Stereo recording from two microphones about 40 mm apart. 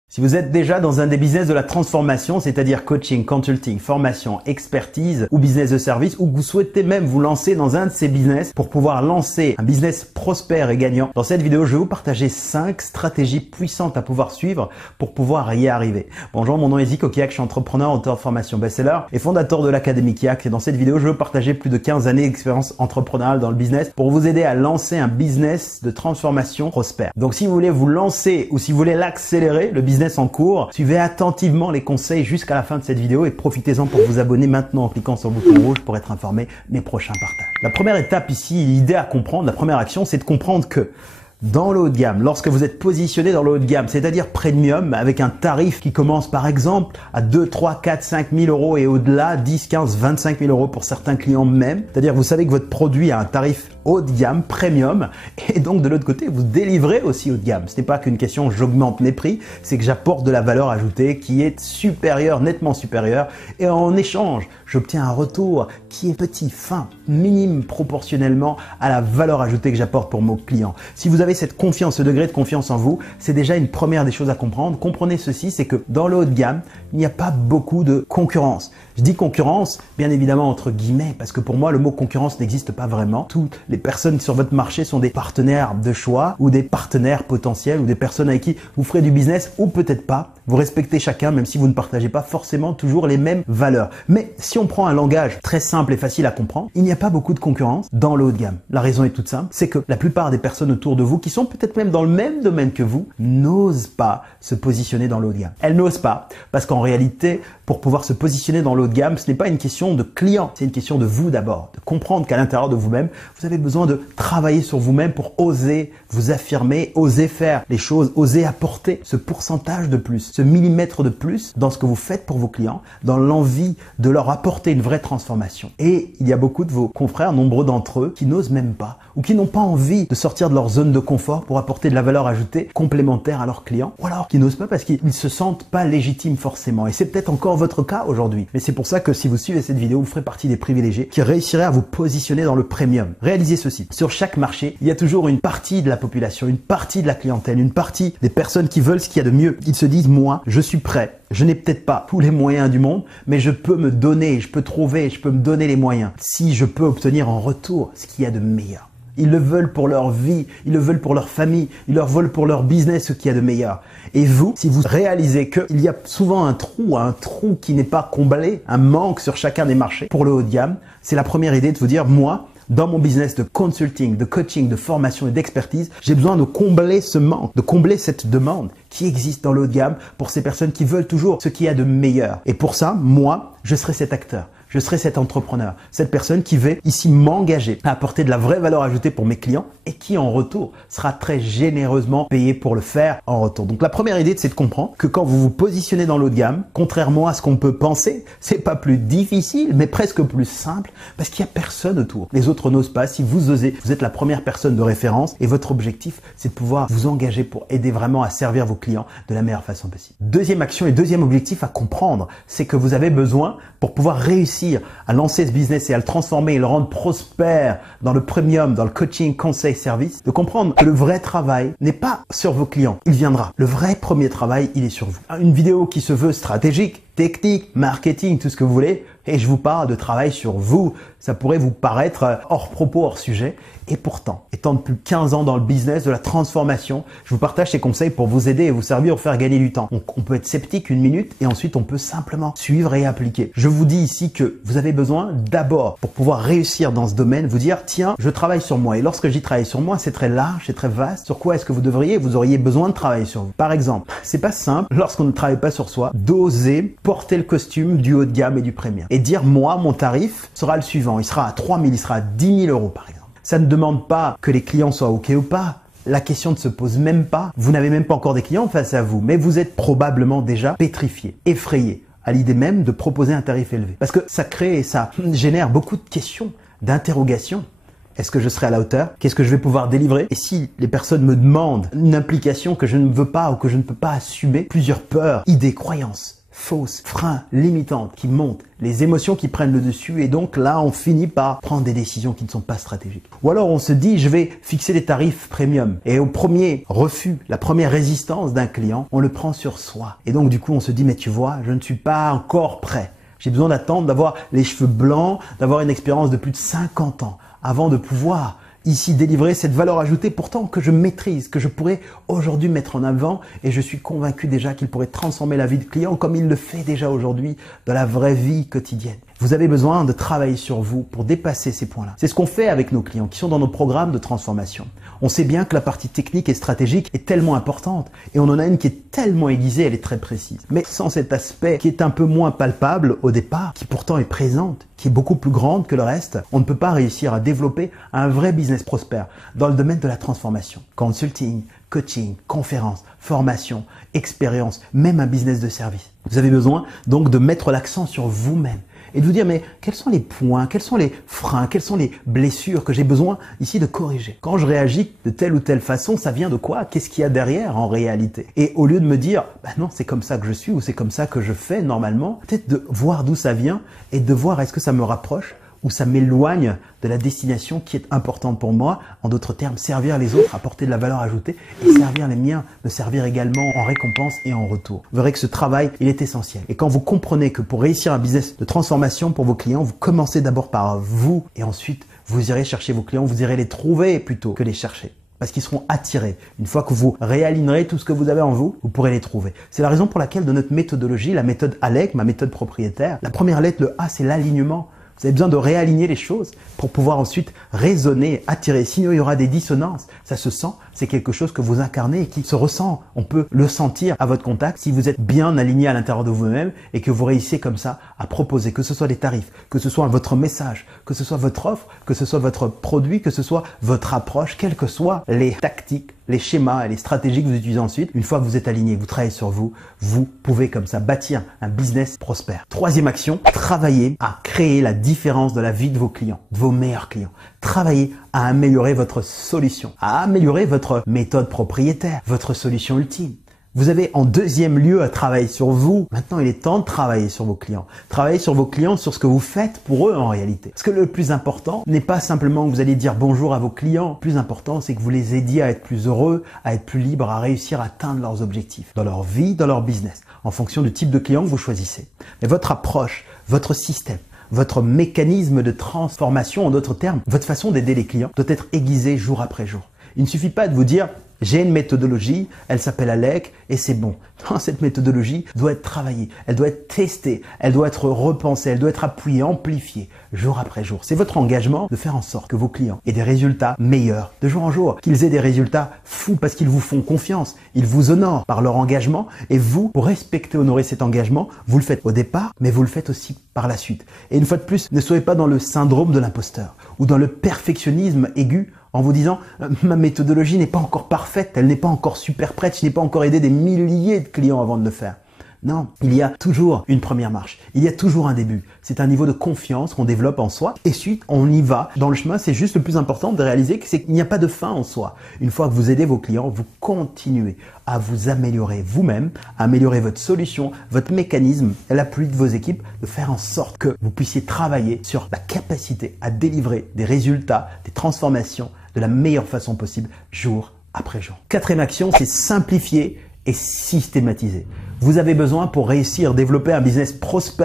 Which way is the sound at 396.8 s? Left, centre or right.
Centre.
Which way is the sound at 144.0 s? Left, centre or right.
Centre.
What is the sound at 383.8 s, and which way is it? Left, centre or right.
Speech, centre.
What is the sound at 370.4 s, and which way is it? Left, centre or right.
Speech, centre.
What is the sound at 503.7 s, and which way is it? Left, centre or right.
Speech, centre.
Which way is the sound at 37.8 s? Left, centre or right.
Centre.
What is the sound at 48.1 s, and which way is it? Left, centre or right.
Speech, centre.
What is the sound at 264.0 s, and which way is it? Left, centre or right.
Speech, centre.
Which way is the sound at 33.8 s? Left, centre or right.
Centre.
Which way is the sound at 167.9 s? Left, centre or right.
Centre.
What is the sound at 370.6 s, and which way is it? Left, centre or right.
Speech, centre.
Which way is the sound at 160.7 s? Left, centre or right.
Centre.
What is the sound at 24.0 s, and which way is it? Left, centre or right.
Speech, centre.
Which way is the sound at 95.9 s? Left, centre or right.
Centre.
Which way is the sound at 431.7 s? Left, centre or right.
Centre.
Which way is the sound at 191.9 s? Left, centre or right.
Centre.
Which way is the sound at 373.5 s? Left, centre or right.
Centre.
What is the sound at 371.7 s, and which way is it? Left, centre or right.
Speech, centre.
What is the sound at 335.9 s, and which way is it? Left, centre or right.
Speech, centre.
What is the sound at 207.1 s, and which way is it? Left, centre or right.
Speech, centre.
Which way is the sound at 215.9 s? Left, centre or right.
Centre.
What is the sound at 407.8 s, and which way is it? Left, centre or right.
Speech, centre.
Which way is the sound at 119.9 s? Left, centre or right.
Centre.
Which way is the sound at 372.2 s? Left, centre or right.
Centre.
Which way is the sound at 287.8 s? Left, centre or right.
Centre.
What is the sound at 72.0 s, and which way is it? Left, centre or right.
Speech, centre.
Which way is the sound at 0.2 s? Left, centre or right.
Centre.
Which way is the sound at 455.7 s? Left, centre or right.
Centre.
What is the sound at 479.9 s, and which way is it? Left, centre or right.
Speech, centre.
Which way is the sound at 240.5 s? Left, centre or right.
Centre.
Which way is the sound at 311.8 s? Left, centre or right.
Centre.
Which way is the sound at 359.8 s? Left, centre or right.
Centre.